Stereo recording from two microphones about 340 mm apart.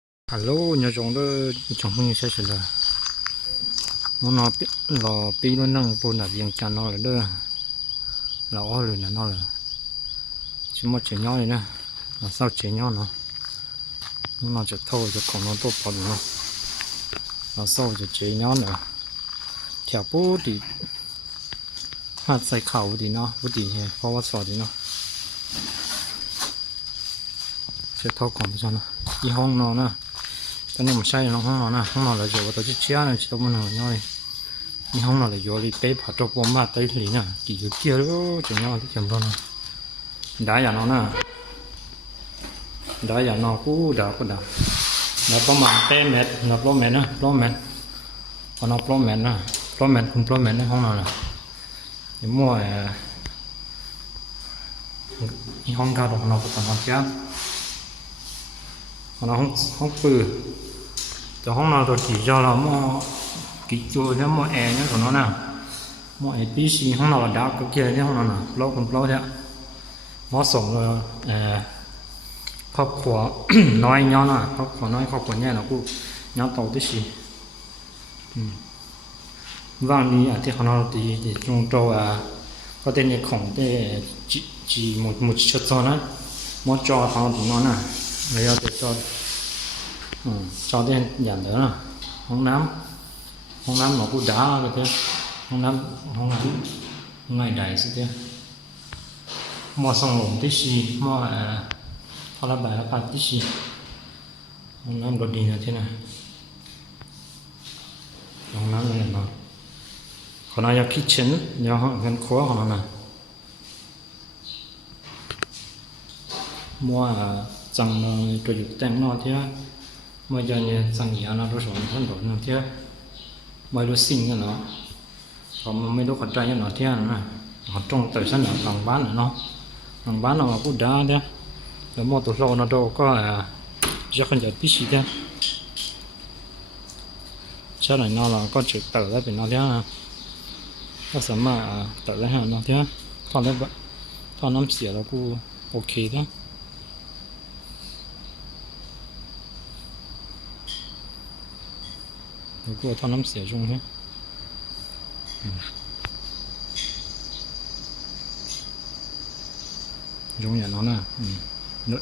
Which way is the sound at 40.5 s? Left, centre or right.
Centre.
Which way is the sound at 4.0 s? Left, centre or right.
Centre.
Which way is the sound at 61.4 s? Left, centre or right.
Centre.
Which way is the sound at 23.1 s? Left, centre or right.
Centre.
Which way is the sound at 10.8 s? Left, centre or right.
Centre.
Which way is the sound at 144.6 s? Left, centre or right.
Right.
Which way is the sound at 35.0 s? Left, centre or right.
Centre.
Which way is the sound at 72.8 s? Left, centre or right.
Centre.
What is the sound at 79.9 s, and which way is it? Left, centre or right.
A man's voice, centre.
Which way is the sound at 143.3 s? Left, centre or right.
Centre.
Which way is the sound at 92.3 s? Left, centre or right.
Centre.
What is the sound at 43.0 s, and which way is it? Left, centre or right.
Speech, centre.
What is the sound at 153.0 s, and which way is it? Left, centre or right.
Speech, right.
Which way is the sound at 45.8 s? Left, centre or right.
Right.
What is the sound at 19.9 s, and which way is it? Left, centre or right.
Speech, centre.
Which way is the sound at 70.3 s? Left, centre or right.
Centre.